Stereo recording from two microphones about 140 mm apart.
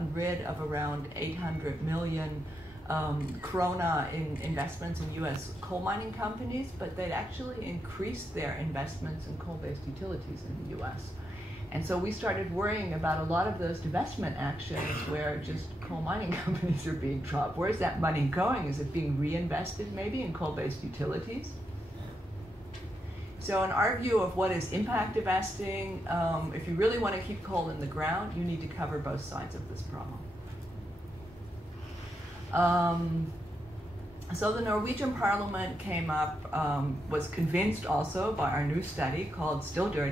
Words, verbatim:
rid of around eight hundred million um, krona in investments in U S coal mining companies, but they'd actually increased their investments in coal-based utilities in the U S. And so we started worrying about a lot of those divestment actions where just coal mining companies are being dropped. Where's that money going? Is it being reinvested maybe in coal-based utilities? So in our view of what is impact investing, um, if you really want to keep coal in the ground, you need to cover both sides of this problem. Um, so the Norwegian Parliament came up, um, was convinced also by our new study called Still Dirty,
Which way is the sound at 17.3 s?
15° right (ahead or behind).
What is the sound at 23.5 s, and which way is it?
Speech, 15° right (ahead or behind).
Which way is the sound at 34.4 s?
15° right (ahead or behind).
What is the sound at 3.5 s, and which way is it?
Speech, 20° right (ahead or behind).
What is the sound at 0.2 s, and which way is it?
Speech, 20° right (ahead or behind).